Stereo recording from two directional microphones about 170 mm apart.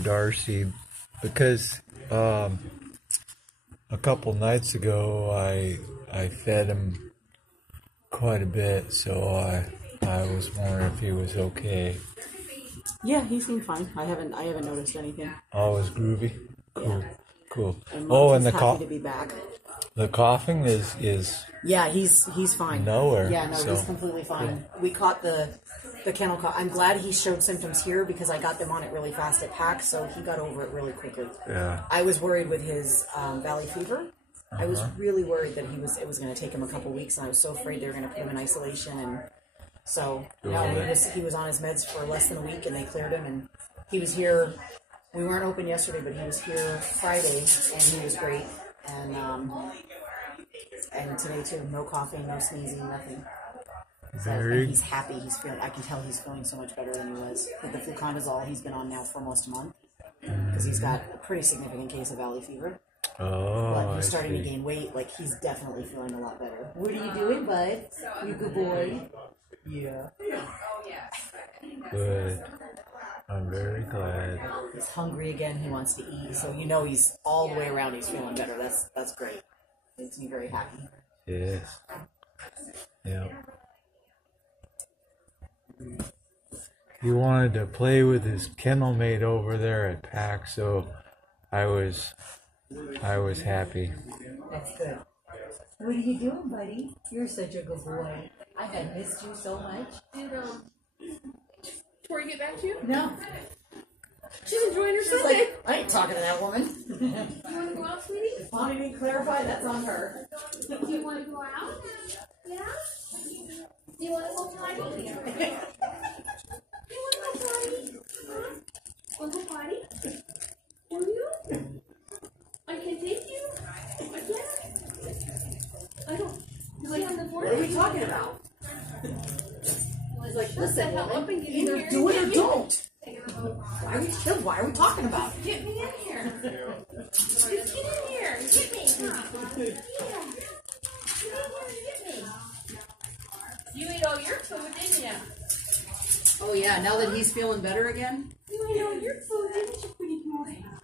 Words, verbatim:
Darcy, because um, a couple nights ago I I fed him quite a bit, so I I was wondering if he was okay. Yeah, he seemed fine. I haven't I haven't noticed anything. Oh, it was groovy. Cool, yeah. Cool. And oh, and the cough. Happy to be back. The coughing is is. Yeah, he's he's fine. Nowhere. Yeah, no, so. He's completely fine. Cool. We caught the the kennel cough. I'm glad he showed symptoms here because I got them on it really fast at PAC, so he got over it really quickly. Yeah. I was worried with his um, valley fever. Uh-huh. I was really worried that he was it was going to take him a couple weeks, and I was so afraid they were going to put him in isolation. And so no, he was he was on his meds for less than a week, and they cleared him, and he was here. We weren't open yesterday, but he was here Friday, and he was great. And um, and today too, no coughing, no sneezing, nothing. So, and he's happy. He's feeling. I can tell he's feeling so much better than he was. With the fluconazole he's been on now for almost a month because he's got a pretty significant case of valley fever. Oh, but he's starting to gain weight. Like he's definitely feeling a lot better. What are you doing, bud? You good boy? Yeah. Good. I'm very glad. He's hungry again. He wants to eat. So you know he's all the way around. He's feeling better. That's that's great. Makes me very happy. Yes. Yeah. He wanted to play with his kennel mate over there at PAC, so I was I was happy. That's good. What are you doing, buddy? You're such a good boy. I have missed you so much. Did um Tori get back to you? No. She's enjoying her Sunday. Like, I ain't talking to that woman. You want to go out, sweetie? If Bonnie didn't clarify, that's on her. Do you want to go out? Yeah? Do you want to go potty? Do you want to go potty? Huh? Want to go potty? Will you? I can take you? Yeah? I don't. Like, what are we talking about? He's like, listen, woman, either do it or don't. Why are we still? Why are we talking about it? Get me in here. Just get in here. Get me. Huh? Yeah. Get in here and get me. You ate all your food, didn't you? Oh yeah. Now that he's feeling better again. You ate all your food, didn't you, pretty boy?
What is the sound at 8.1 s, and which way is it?
Speech, 20° right (ahead or behind).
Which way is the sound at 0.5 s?
15° right (ahead or behind).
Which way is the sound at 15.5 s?
20° right (ahead or behind).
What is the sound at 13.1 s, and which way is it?
Speech, 10° left (ahead or behind).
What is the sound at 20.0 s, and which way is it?
Speech, 20° right (ahead or behind).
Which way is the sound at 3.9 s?
15° right (ahead or behind).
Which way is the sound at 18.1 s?
20° right (ahead or behind).